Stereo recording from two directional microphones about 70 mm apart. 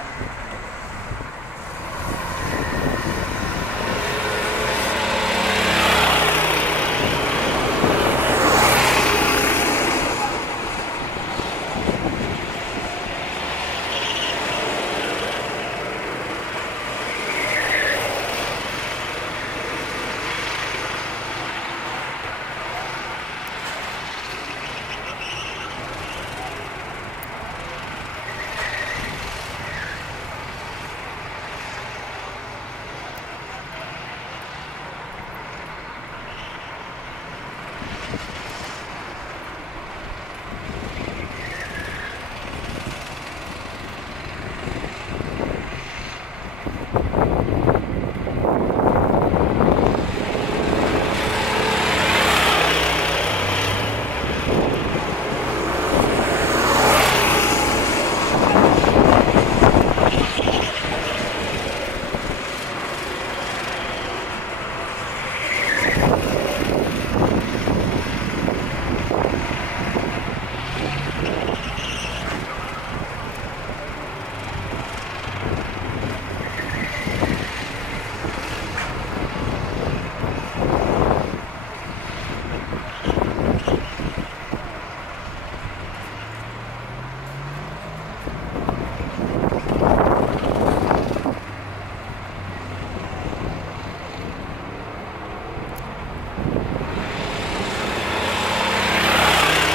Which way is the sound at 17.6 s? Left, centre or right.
Left.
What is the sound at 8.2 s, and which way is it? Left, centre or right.
Vehicle, right.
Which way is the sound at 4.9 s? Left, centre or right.
Centre.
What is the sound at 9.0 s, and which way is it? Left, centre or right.
Vehicle, centre.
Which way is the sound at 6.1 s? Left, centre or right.
Left.